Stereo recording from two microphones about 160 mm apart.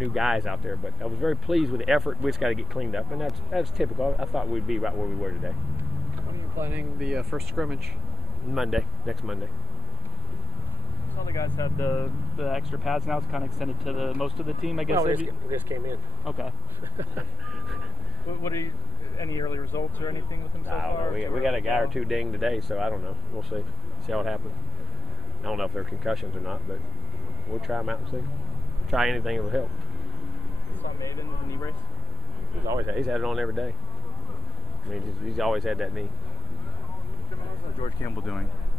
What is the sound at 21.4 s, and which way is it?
Speech, centre (ahead or behind).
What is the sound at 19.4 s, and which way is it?
Speech, 20° left (ahead or behind).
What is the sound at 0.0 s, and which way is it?
Speech, centre (ahead or behind).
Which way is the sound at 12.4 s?
Centre (ahead or behind).